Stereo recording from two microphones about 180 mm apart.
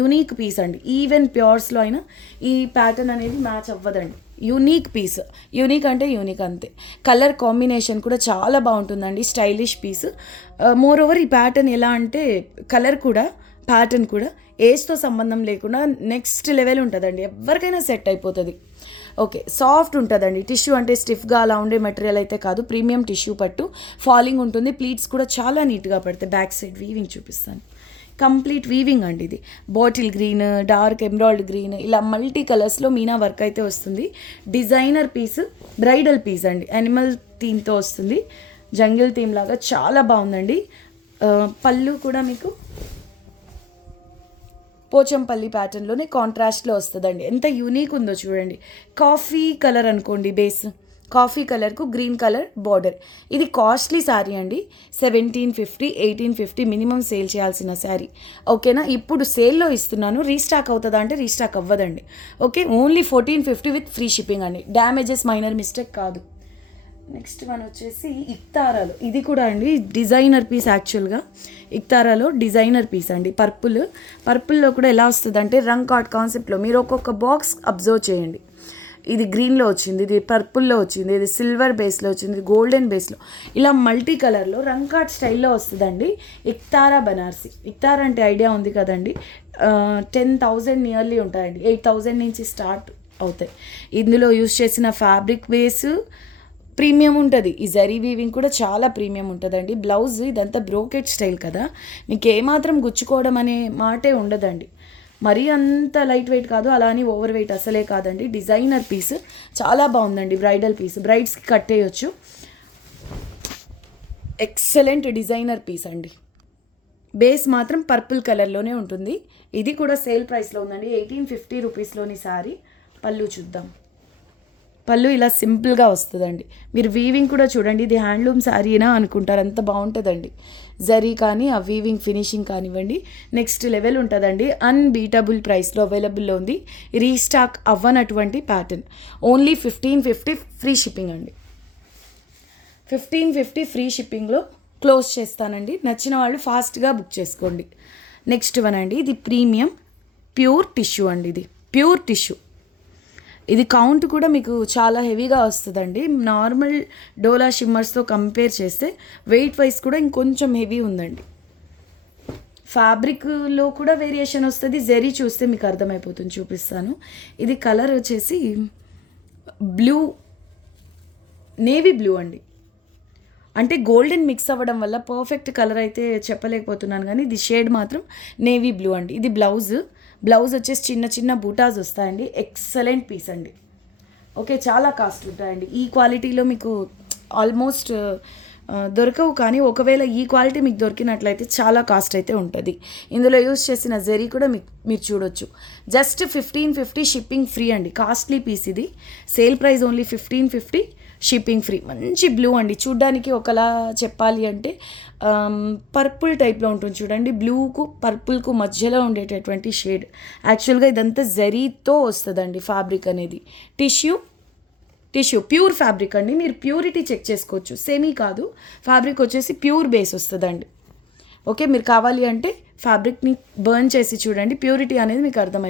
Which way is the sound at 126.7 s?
80° left.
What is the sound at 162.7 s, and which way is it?
A woman's voice, 75° left (ahead or behind).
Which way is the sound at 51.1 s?
20° left (ahead or behind).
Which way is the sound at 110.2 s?
75° left (ahead or behind).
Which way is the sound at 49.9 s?
55° left (ahead or behind).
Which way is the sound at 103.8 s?
80° left.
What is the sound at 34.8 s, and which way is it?
A woman's voice, 85° left.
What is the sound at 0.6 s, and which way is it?
A woman's voice, 80° left.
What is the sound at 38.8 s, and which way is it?
A woman's voice, 90° left.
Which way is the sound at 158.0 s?
60° left (ahead or behind).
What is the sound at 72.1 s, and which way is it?
A woman's voice, 65° left (ahead or behind).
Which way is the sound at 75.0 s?
40° left (ahead or behind).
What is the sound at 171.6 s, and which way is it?
Speech, 75° left (ahead or behind).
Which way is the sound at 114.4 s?
40° left (ahead or behind).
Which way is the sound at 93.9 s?
65° left (ahead or behind).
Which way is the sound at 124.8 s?
60° left (ahead or behind).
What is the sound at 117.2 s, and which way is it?
Speech, 55° left (ahead or behind).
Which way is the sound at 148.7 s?
40° left (ahead or behind).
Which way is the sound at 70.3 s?
65° left (ahead or behind).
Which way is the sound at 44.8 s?
30° left (ahead or behind).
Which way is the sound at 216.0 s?
75° left (ahead or behind).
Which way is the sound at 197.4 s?
45° left (ahead or behind).